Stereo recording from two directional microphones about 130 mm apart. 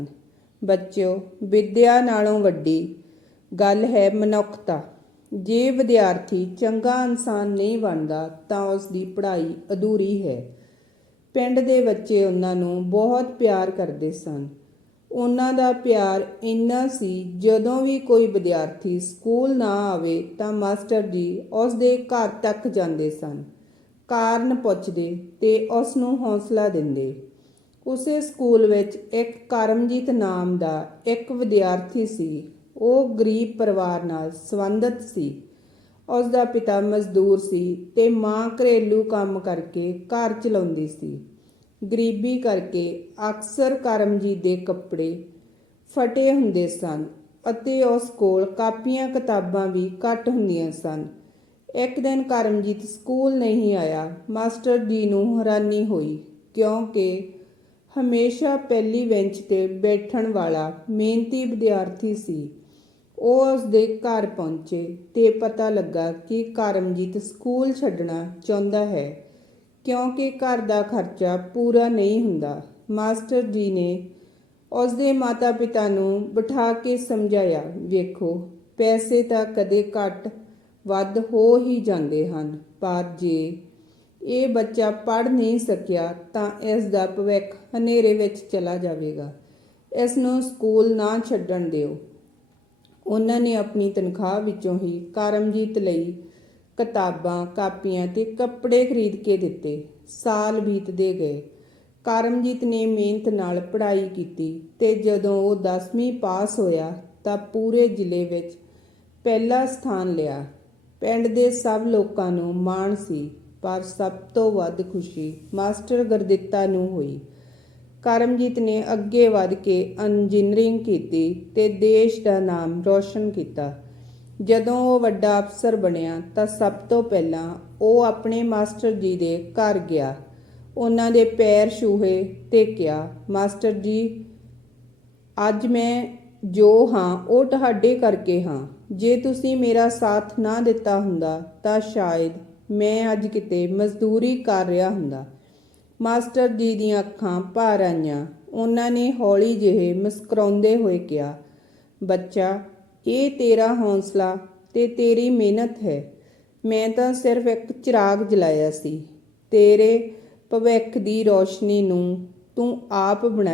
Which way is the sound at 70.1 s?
30° left (ahead or behind).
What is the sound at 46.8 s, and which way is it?
A woman's voice, 35° left (ahead or behind).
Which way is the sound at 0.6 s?
25° left (ahead or behind).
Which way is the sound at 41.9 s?
30° left (ahead or behind).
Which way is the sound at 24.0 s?
30° left (ahead or behind).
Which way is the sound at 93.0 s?
30° left (ahead or behind).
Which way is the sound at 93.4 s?
35° left (ahead or behind).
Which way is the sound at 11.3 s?
30° left (ahead or behind).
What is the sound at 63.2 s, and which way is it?
A woman's voice, 30° left (ahead or behind).